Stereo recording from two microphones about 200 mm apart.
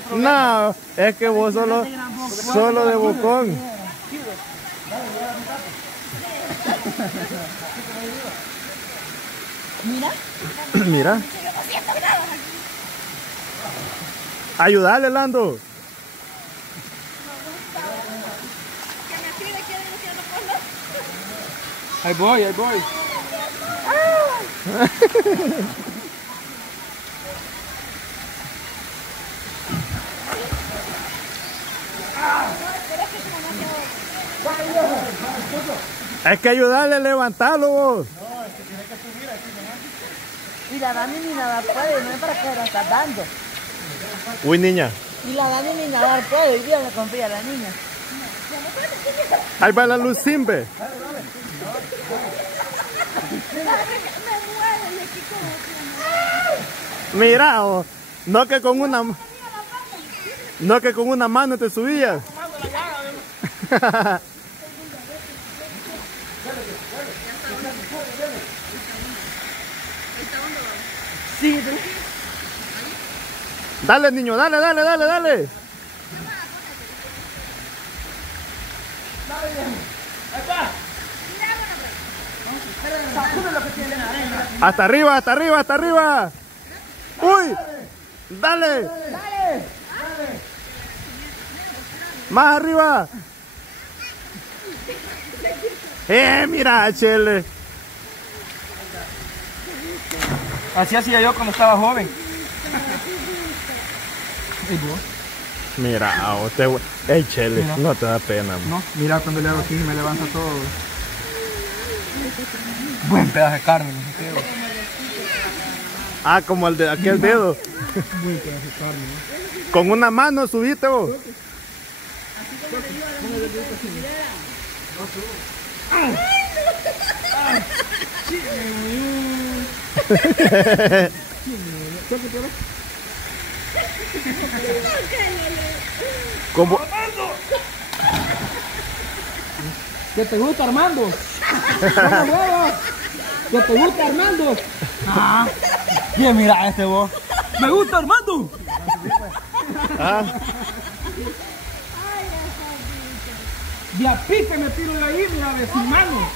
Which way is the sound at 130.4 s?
10° left (ahead or behind).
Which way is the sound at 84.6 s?
10° right (ahead or behind).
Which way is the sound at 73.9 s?
5° right (ahead or behind).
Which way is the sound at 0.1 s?
5° right (ahead or behind).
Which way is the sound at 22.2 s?
40° right (ahead or behind).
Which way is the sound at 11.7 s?
40° left (ahead or behind).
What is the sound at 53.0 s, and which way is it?
Waterfall, 50° left (ahead or behind).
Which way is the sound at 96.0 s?
10° right (ahead or behind).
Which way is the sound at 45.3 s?
30° right (ahead or behind).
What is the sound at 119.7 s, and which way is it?
Speech, 5° right (ahead or behind).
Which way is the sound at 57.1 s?
15° right (ahead or behind).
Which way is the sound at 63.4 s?
5° right (ahead or behind).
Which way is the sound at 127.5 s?
50° left (ahead or behind).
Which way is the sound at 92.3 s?
15° right (ahead or behind).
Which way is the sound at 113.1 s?
5° left (ahead or behind).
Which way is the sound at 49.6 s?
5° right (ahead or behind).